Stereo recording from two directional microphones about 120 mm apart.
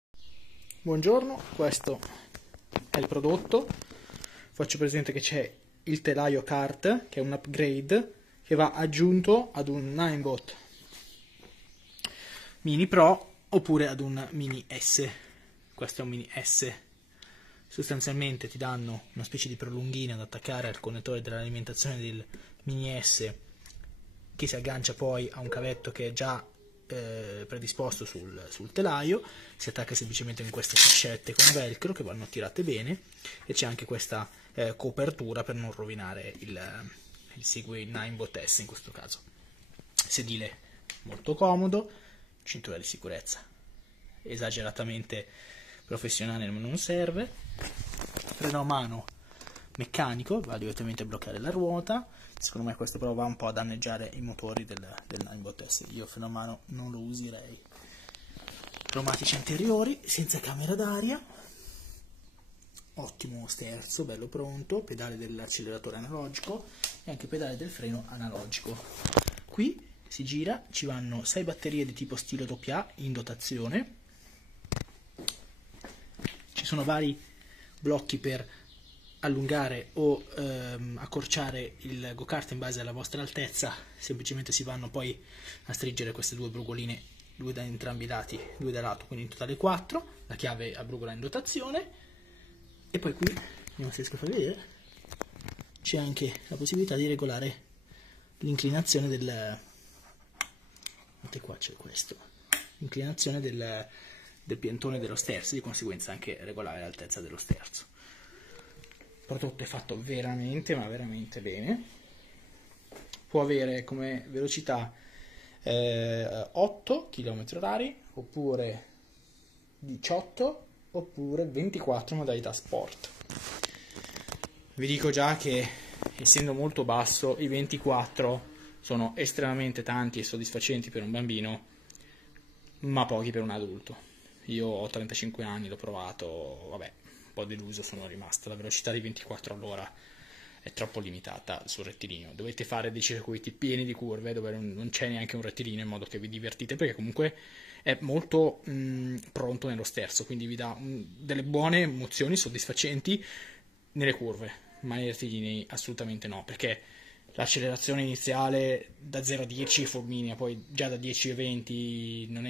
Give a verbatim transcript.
Buongiorno, questo è il prodotto. Faccio presente che c'è il telaio kart, che è un upgrade che va aggiunto ad un Ninebot Mini Pro oppure ad un Mini S. Questo è un Mini S. Sostanzialmente ti danno una specie di prolunghina da attaccare al connettore dell'alimentazione del Mini S, che si aggancia poi a un cavetto che è già eh, predisposto sul, sul telaio. Si attacca semplicemente con queste fascette con velcro che vanno tirate bene, e c'è anche questa eh, copertura per non rovinare il, il Segway Ninebot S in questo caso. Sedile molto comodo, cintura di sicurezza esageratamente professionale ma non serve, freno a mano meccanico, va direttamente a bloccare la ruota. Secondo me questo però va un po' a danneggiare i motori del, del Ninebot S, io freno a mano non lo userei. Pneumatici anteriori senza camera d'aria, ottimo sterzo, bello pronto, pedale dell'acceleratore analogico e anche pedale del freno analogico. Qui si gira, ci vanno sei batterie di tipo stilo doppia A in dotazione. Ci sono vari blocchi per allungare o ehm, accorciare il go-kart in base alla vostra altezza. Semplicemente si vanno poi a stringere queste due brugoline, due da entrambi i lati, due da lato, quindi in totale quattro. La chiave a brugola in dotazione. E poi qui, vediamo se riesco a far vedere, c'è anche la possibilità di regolare l'inclinazione del... qua c'è questo, l'inclinazione del, del piantone dello sterzo, di conseguenza anche regolare l'altezza dello sterzo. Il prodotto è fatto veramente ma veramente bene. Può avere come velocità eh, otto chilometri orari oppure diciotto oppure ventiquattro modalità sport. Vi dico già che essendo molto basso i ventiquattro sono estremamente tanti e soddisfacenti per un bambino, ma pochi per un adulto. Io ho trentacinque anni, l'ho provato, vabbè, un po' deluso sono rimasto. La velocità di ventiquattro all'ora è troppo limitata sul rettilineo. Dovete fare dei circuiti pieni di curve dove non c'è neanche un rettilineo, in modo che vi divertite, perché comunque è molto mh, pronto nello sterzo, quindi vi dà mh, delle buone emozioni soddisfacenti nelle curve, ma nei rettilinei assolutamente no, perché l'accelerazione iniziale da zero a dieci fulminea, poi già da dieci a venti non è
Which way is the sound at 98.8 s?
25° left (ahead or behind).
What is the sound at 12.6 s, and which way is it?
Speech, 5° left (ahead or behind).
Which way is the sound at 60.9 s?
25° left (ahead or behind).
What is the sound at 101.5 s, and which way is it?
Speech, 35° left (ahead or behind).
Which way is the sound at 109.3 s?
15° left (ahead or behind).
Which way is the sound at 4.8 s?
10° left (ahead or behind).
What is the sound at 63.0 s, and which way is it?
Speech, 30° left (ahead or behind).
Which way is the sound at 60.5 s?
45° left (ahead or behind).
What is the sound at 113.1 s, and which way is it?
Speech, centre (ahead or behind).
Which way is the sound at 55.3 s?
40° left (ahead or behind).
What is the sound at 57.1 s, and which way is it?
Speech, 45° left (ahead or behind).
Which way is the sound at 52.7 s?
20° left (ahead or behind).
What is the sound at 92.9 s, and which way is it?
Speech, 20° left (ahead or behind).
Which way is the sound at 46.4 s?
5° left (ahead or behind).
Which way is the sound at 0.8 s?
15° left (ahead or behind).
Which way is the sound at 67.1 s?
10° left (ahead or behind).